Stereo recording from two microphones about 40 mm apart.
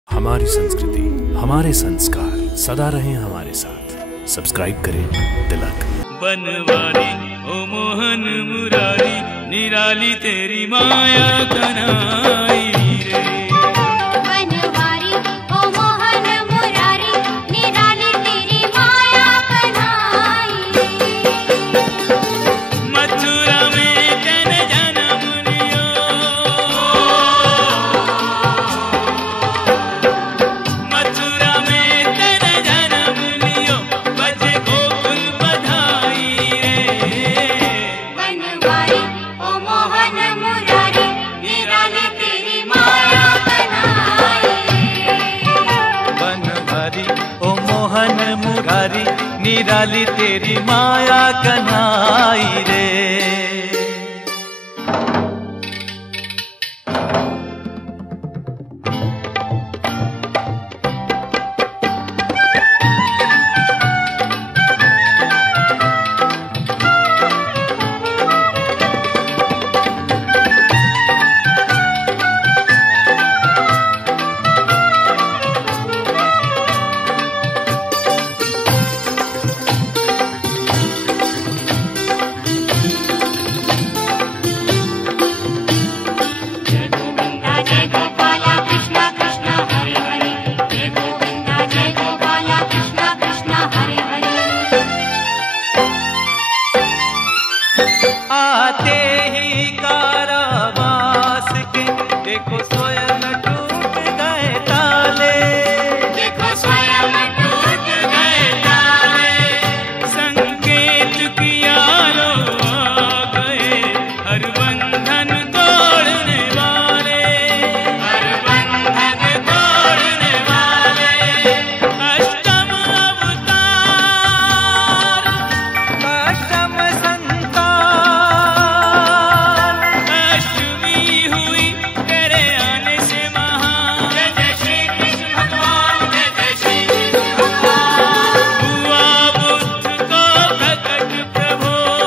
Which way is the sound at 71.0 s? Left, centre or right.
Left.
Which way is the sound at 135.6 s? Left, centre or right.
Left.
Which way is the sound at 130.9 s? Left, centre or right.
Left.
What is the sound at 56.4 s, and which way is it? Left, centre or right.
Music, left.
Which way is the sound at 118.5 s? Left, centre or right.
Left.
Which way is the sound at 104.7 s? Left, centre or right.
Left.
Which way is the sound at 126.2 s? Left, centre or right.
Left.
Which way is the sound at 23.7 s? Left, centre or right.
Left.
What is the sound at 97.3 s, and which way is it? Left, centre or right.
Music, left.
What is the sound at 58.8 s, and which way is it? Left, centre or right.
Music, left.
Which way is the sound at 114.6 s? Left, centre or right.
Left.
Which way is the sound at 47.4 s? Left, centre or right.
Left.